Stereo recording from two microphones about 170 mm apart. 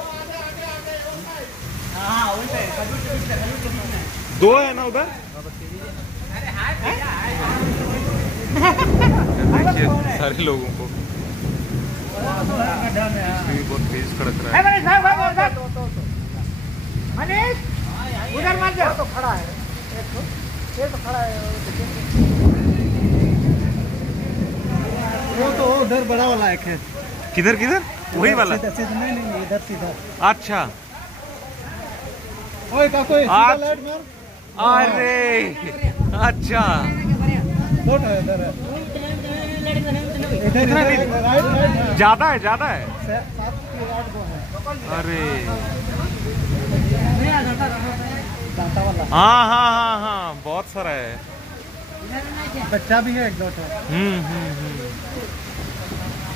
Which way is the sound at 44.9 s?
10° right (ahead or behind).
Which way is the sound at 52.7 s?
65° right (ahead or behind).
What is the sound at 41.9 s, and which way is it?
Speech, 10° right (ahead or behind).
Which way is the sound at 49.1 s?
Centre (ahead or behind).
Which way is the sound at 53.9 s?
Centre (ahead or behind).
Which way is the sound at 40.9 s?
50° right (ahead or behind).